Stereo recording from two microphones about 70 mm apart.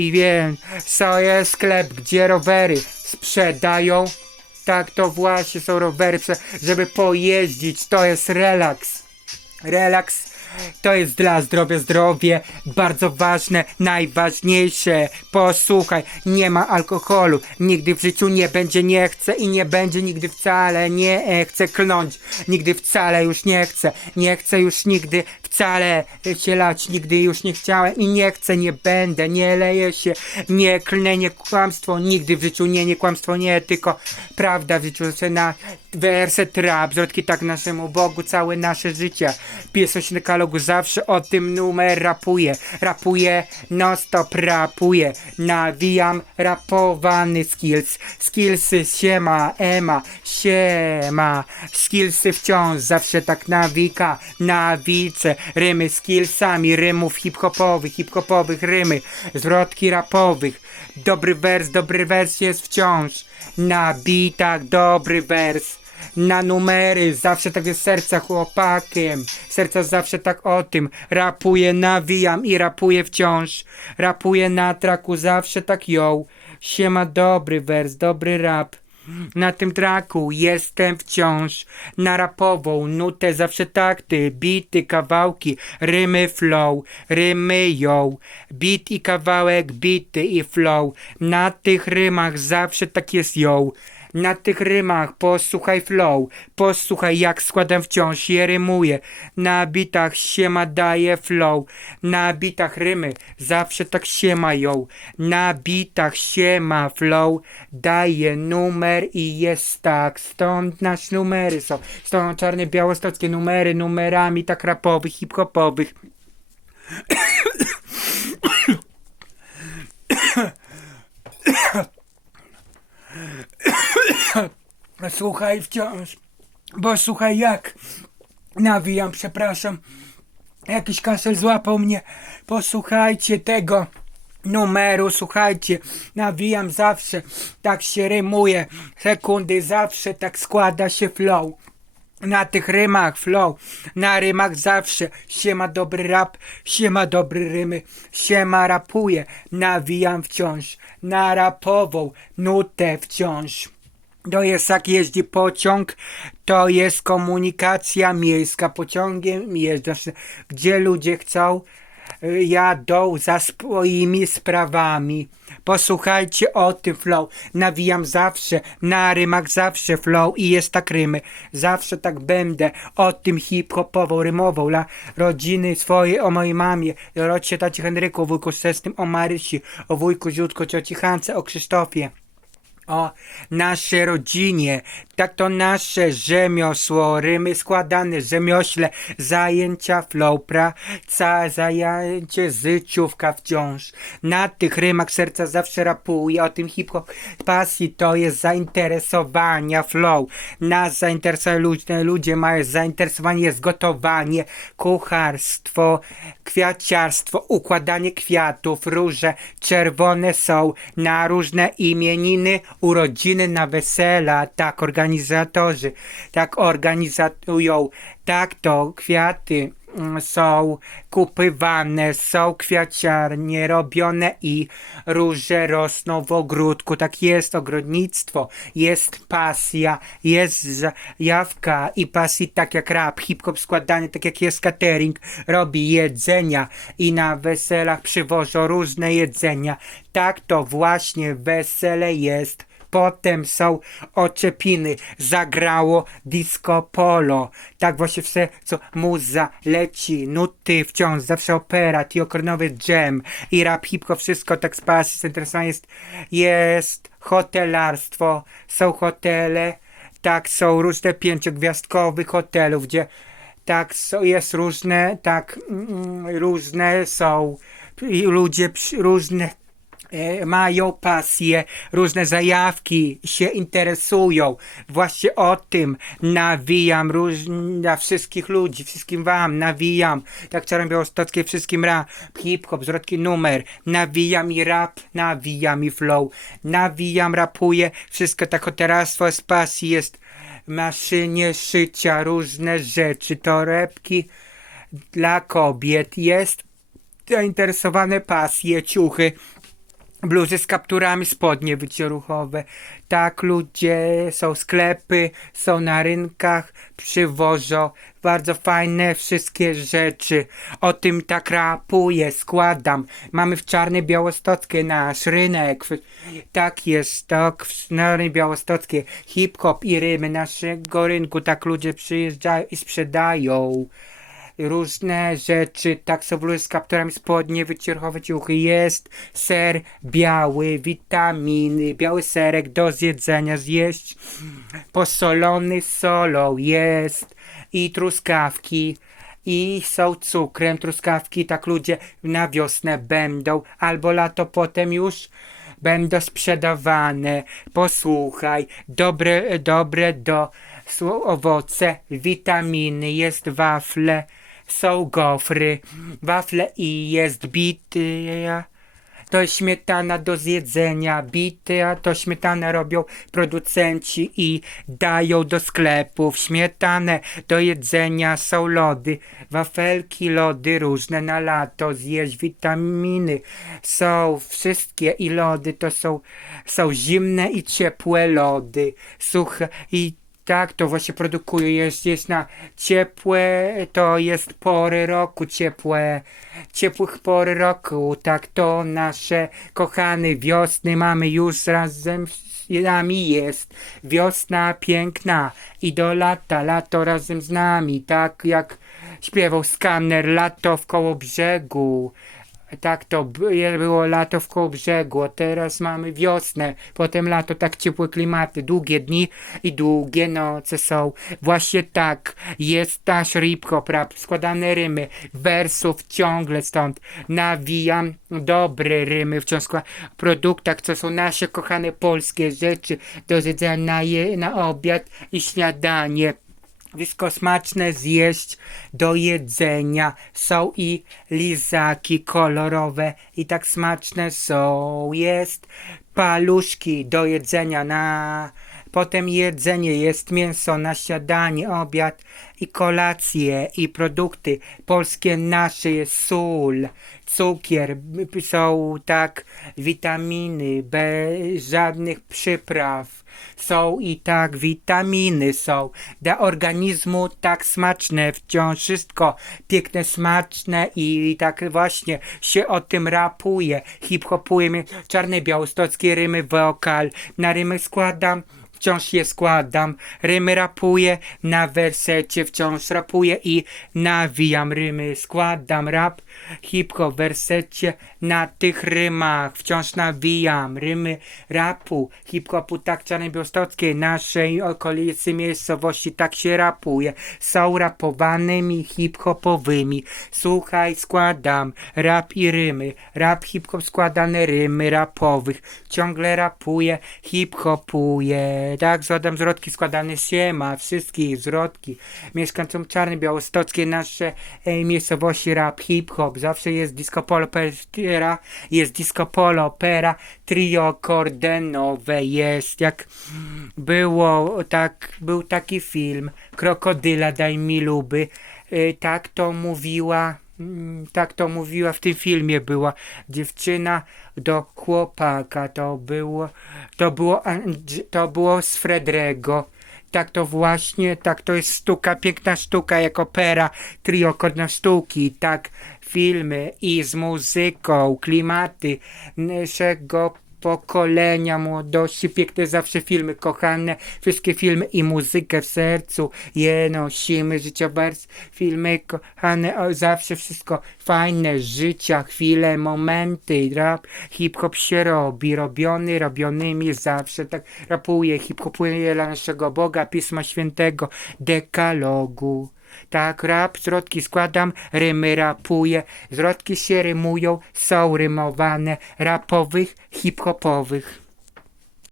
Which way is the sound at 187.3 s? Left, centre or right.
Right.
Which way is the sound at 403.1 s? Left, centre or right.
Right.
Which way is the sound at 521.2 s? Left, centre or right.
Right.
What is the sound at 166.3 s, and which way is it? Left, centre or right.
Speech, right.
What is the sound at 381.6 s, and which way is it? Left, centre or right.
Speech, right.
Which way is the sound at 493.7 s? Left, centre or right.
Right.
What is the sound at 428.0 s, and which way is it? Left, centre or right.
Speech, right.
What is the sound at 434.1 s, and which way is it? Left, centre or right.
Speech, right.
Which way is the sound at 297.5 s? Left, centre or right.
Right.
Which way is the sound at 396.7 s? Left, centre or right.
Right.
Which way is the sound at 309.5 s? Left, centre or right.
Right.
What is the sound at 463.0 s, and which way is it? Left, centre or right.
Speech, right.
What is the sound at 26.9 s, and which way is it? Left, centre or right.
Speech, right.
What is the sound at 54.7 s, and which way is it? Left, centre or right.
Speech, right.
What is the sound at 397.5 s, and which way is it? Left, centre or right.
Speech, right.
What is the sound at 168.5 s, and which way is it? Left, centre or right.
Speech, right.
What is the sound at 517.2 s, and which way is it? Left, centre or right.
Speech, right.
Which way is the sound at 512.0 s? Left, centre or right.
Centre.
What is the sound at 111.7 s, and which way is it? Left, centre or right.
Speech, right.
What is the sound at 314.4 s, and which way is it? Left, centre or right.
Speech, right.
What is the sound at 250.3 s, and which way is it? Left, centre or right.
Speech, centre.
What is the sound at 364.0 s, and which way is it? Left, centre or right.
Speech, right.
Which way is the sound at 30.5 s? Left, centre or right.
Right.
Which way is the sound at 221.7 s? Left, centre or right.
Centre.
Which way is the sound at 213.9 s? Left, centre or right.
Right.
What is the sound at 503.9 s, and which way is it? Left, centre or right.
Speech, right.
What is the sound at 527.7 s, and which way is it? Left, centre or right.
Speech, right.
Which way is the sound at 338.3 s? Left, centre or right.
Right.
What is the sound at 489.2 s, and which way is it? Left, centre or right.
Speech, right.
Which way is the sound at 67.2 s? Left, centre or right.
Right.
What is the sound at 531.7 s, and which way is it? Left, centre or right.
Speech, right.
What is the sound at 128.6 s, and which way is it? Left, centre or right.
Speech, right.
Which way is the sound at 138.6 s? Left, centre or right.
Right.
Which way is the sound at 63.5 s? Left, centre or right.
Right.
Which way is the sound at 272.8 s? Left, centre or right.
Right.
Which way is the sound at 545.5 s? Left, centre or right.
Right.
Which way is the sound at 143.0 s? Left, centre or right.
Centre.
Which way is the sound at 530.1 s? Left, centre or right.
Right.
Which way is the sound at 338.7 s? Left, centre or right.
Right.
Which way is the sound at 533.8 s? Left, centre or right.
Right.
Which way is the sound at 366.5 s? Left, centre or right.
Centre.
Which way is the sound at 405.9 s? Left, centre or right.
Right.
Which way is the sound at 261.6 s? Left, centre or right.
Right.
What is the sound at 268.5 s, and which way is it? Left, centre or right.
Speech, right.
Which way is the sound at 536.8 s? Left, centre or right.
Centre.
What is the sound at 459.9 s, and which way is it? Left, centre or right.
Speech, right.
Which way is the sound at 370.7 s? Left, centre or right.
Right.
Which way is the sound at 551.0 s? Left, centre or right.
Right.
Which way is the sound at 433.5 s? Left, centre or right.
Right.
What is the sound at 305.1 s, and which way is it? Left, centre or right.
Speech, right.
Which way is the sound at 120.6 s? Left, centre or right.
Right.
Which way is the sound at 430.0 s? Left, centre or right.
Right.